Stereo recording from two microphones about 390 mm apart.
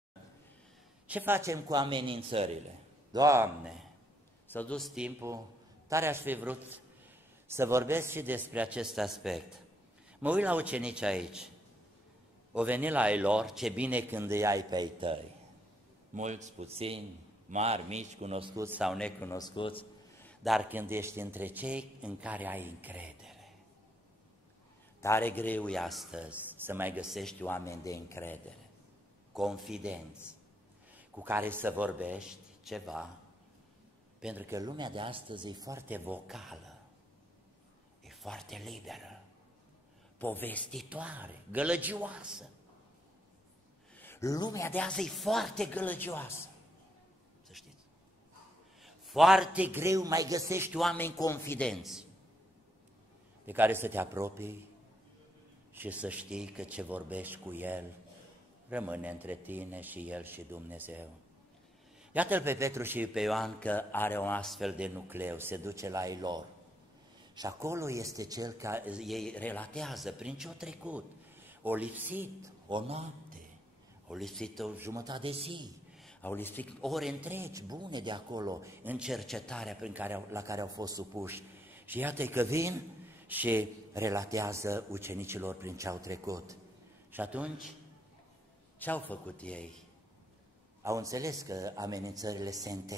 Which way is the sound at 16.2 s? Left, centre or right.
Centre.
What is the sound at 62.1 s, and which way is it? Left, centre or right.
A man's voice, centre.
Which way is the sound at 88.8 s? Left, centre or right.
Centre.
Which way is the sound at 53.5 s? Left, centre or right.
Centre.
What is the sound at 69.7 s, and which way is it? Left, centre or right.
A man's voice, centre.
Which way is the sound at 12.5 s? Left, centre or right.
Centre.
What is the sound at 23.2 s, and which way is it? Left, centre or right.
Throat clearing, centre.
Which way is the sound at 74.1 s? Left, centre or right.
Centre.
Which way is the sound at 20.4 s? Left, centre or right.
Centre.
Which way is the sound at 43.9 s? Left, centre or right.
Centre.